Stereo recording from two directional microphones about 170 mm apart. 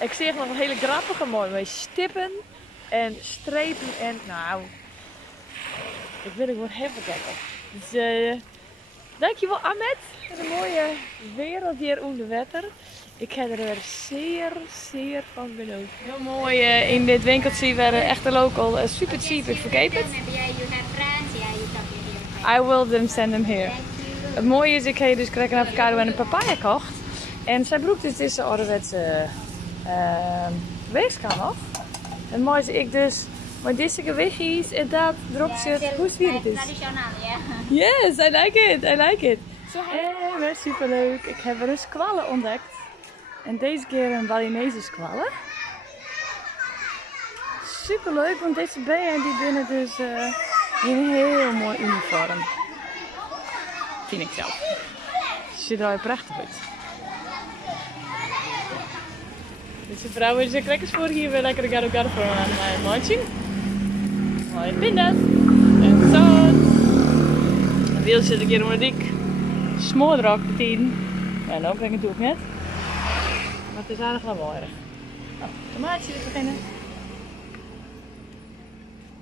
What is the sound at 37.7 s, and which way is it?
Speech, 35° left (ahead or behind).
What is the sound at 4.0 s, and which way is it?
Speech, 5° left (ahead or behind).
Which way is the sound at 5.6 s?
55° left (ahead or behind).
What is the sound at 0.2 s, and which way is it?
Speech, 5° left (ahead or behind).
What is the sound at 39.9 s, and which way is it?
Speech, 10° right (ahead or behind).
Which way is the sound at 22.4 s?
Centre (ahead or behind).